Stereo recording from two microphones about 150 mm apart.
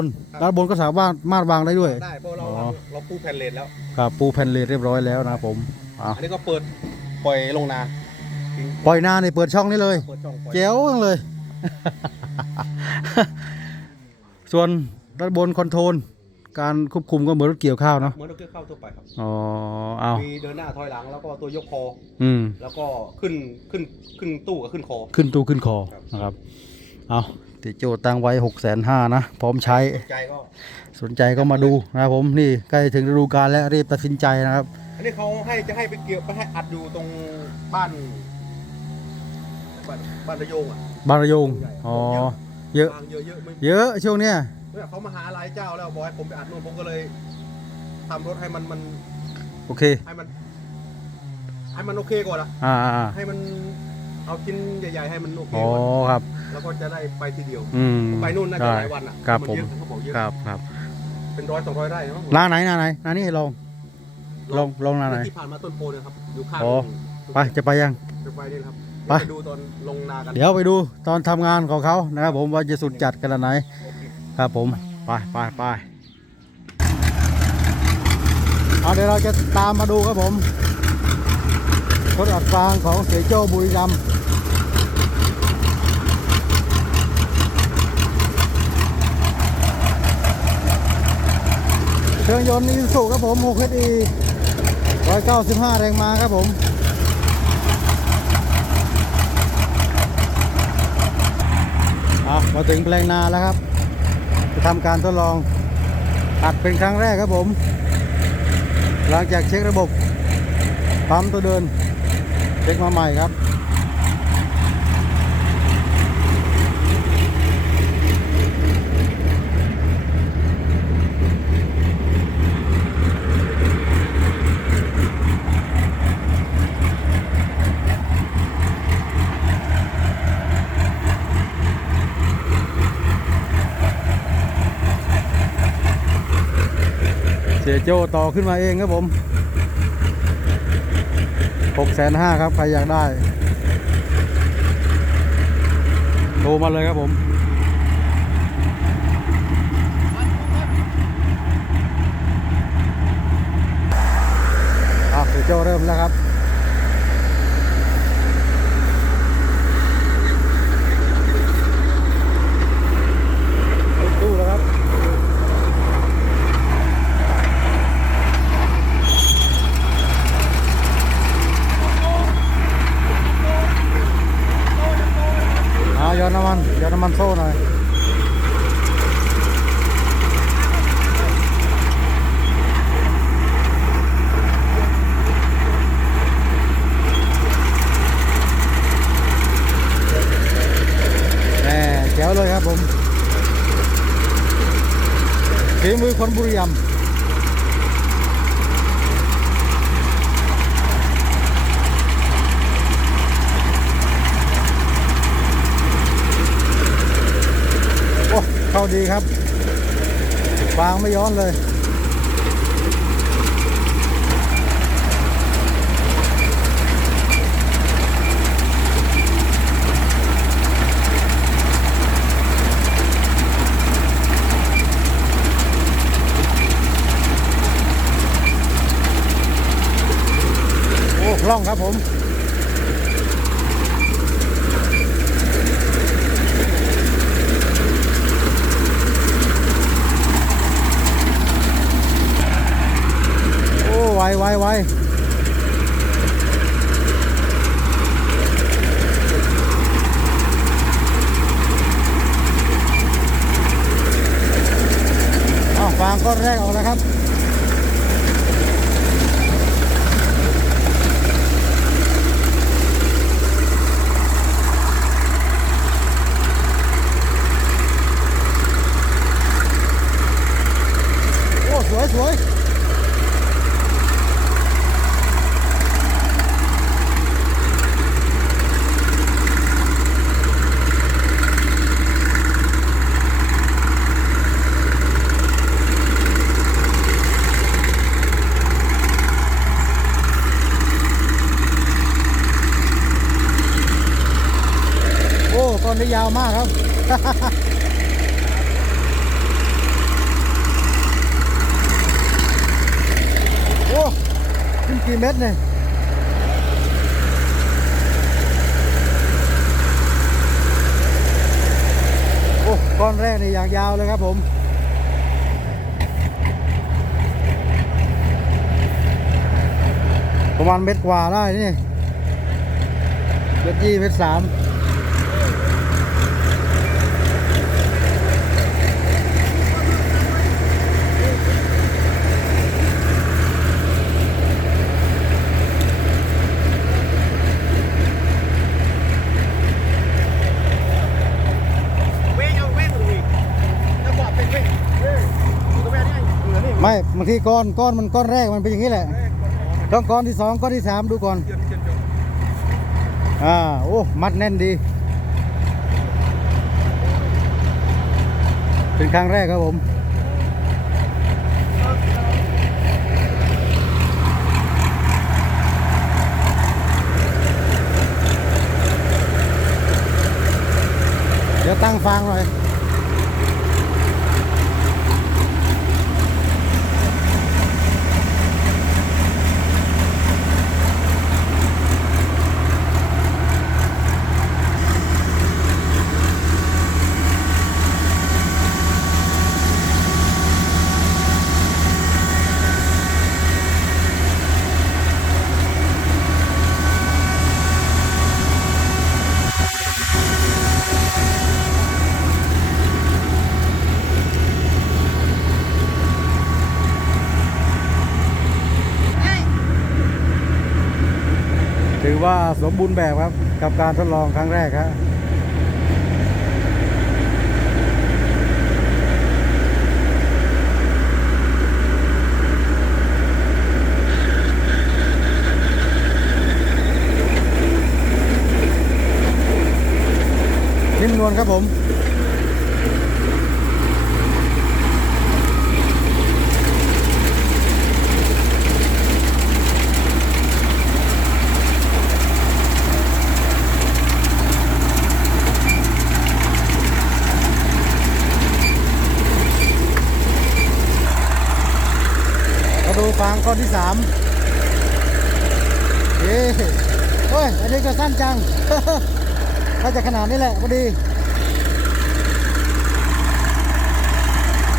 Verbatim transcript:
ด้านบนก็สามารถมารวางได้ด้วยได้เพราะเราเราปูแผ่นเลนแล้วครับปูแผ่นเลนเรียบร้อยแล้วนะผมอันนี้ก็เปิดปล่อยลงนาปล่อยนาเนี่ยเปิดช่องนี้เลยเจ๋วเลยส่วนด้านบนคอนโทรลการควบคุมก็เหมือนรถเกี่ยวข้าวเนาะเหมือนรถเกี่ยวข้าวทั่วไปครับอ๋อเอามีเดินหน้าถอยหลังแล้วก็ตัวยกคออืมแล้วก็ขึ้นขึ้นขึ้นตู้กับขึ้นคอขึ้นตู้ขึ้นคอนะครับเอาติโจตั้งไว้หกแสนห้านะพร้อมใช้สนใจก็สนใจก็มาดูนะครับผมนี่ใกล้ถึงฤดูกาลแล้วรีบตัดสินใจนะครับอันนี้เขาให้จะให้ไปเกี่ยวไปให้อัดอยู่ตรงบ้านบ้านระยงอ่ะบ้านระยงอ๋อเยอะเยอะช่วงเนี้ยเขามาหาหลายเจ้าแล้วบอกให้ผมไปอัดนู่นผมก็เลยทำรถให้มันมันโอเคให้มันให้มันโอเคก่อนละอ่าให้มันเอาชิ้นใหญ่ๆให้มันโอเคก่อนอ๋อครับแล้วก็จะได้ไปทีเดียวไปนู่นน่าจะหลายวันอ่ะครับผมครับครับเป็นร้อยสองร้อยไร่นะนาไหนนาไหนนานี่ลองลองลองนาไหนที่ผ่านมาต้นโพเนี่ยครับอยู่ข้างไปจะไปยังจะไปนี่ครับไปดูตอนลงนากันเดี๋ยวไปดูตอนทำงานของเขานะครับผมว่าจะสุดจัดขนาดไหนครับผมไปไปไปเอาเดี๋ยวเราจะตามมาดูครับผมรถอัดฟางของเสียโจ้บุรีรัมย์เครื่องยนต์อีซูซูครับผม หก เอส อี หนึ่งร้อยเก้าสิบห้าแรงม้าครับผมมาถึงแปลงนาแล้วครับจะทำการทดลองอัดเป็นครั้งแรกครับผมหลังจากเช็คระบบปั๊มตัวเดินเช็คมาใหม่ครับเสียโจต่อขึ้นมาเองครับผมหกแสนห้าครับใครอยากได้โทรมาเลยครับผมอ่ะเสียโจเริ่มแล้วครับตู้แล้วครับย้อนน้ำมันย้อนน้ำมันโซ่หน่อยแหมแจ๋วเลยครับผมฝีมือคนบุรีรัมย์เข้าดีครับฟางไม่ย้อนเลยโอ้คล่องครับผม โอ้ไวไวไวฟางก้อนแรกออกแล้วครับโอ้สวยสวยก้อนนี้ยาวมากครับ โอ้ขึ้นกี่เม็ดเนี่ยโอ้ก้อนแรกนี่อย่างยาวเลยครับผมประมาณเม็ดกว่าได้นี่เม็ดยี่เม็ดสามไม่บางทีก้อนก้อนมันก้อนแรกมันเป็นอย่างนี้แหละต้องก้อนที่สองก้อนที่สามดูก่อนอ่าโอ้มัดแน่นดีเป็นครั้งแรกครับผมเดี๋ยวตั้งฟางหน่อยถือว่าสมบูรณ์แบบครับกับการทดลองครั้งแรกครับนิ่มนวลครับผมดูฟางก้อนที่สามเฮ้ยโอ้ยอันนี้ก็สั้นจัง น่าจะขนาดนี้แหละพอดี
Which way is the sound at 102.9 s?
35° left (ahead or behind).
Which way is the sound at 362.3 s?
70° right (ahead or behind).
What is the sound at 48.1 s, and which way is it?
Speech, 25° left (ahead or behind).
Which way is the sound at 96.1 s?
55° left (ahead or behind).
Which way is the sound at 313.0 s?
10° left (ahead or behind).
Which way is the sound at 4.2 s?
30° left (ahead or behind).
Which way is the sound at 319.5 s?
70° right (ahead or behind).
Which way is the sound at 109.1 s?
15° left (ahead or behind).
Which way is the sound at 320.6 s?
15° left (ahead or behind).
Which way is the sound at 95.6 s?
35° left (ahead or behind).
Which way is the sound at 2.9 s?
15° right (ahead or behind).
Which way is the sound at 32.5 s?
70° right (ahead or behind).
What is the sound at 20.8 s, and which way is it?
Speech, 30° left (ahead or behind).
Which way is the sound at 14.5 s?
5° left (ahead or behind).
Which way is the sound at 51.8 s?
25° left (ahead or behind).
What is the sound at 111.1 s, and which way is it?
Speech, 25° left (ahead or behind).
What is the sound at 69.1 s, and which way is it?
Speech, 25° left (ahead or behind).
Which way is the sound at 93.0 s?
20° left (ahead or behind).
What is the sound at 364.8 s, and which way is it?
Vehicle, 10° left (ahead or behind).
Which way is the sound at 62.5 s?
Centre (ahead or behind).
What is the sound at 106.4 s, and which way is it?
Speech, 10° left (ahead or behind).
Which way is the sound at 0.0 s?
45° left (ahead or behind).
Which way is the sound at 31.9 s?
90° right.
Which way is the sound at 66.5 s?
15° left (ahead or behind).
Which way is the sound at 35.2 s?
90° left.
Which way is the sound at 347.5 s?
30° left (ahead or behind).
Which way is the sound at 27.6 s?
10° left (ahead or behind).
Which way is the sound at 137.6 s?
10° left (ahead or behind).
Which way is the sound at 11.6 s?
90° right.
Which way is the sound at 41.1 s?
25° left (ahead or behind).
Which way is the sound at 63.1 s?
25° left (ahead or behind).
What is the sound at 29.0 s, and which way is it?
Speech, centre (ahead or behind).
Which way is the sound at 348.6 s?
20° left (ahead or behind).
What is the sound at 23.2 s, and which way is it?
Speech, 80° left.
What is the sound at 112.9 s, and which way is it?
Speech, 35° left (ahead or behind).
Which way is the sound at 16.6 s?
20° left (ahead or behind).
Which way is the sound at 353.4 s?
25° left (ahead or behind).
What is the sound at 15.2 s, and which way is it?
Mantra, 25° left (ahead or behind).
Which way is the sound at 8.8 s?
15° left (ahead or behind).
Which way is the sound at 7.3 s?
30° left (ahead or behind).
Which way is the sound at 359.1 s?
15° left (ahead or behind).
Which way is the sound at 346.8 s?
30° left (ahead or behind).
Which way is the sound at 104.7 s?
25° left (ahead or behind).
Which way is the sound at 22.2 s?
15° left (ahead or behind).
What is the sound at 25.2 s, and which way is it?
Speech, 35° left (ahead or behind).